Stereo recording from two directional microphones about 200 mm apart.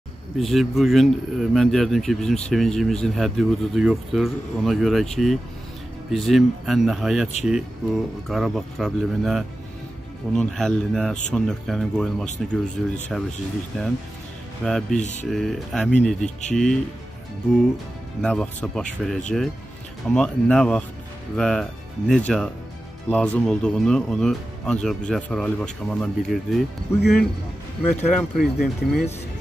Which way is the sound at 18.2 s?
5° left (ahead or behind).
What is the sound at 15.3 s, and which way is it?
Speech, centre (ahead or behind).